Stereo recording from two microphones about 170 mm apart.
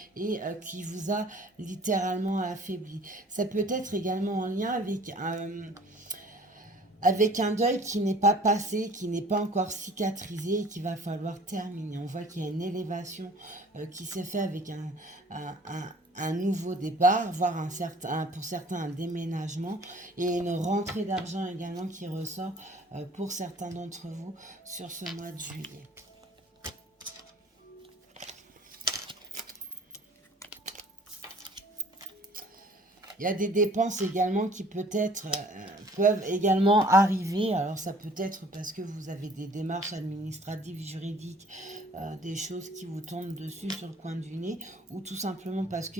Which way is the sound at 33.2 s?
50° right (ahead or behind).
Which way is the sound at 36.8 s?
15° right (ahead or behind).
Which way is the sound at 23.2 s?
45° right (ahead or behind).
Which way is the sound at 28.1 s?
45° right (ahead or behind).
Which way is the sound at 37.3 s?
35° right (ahead or behind).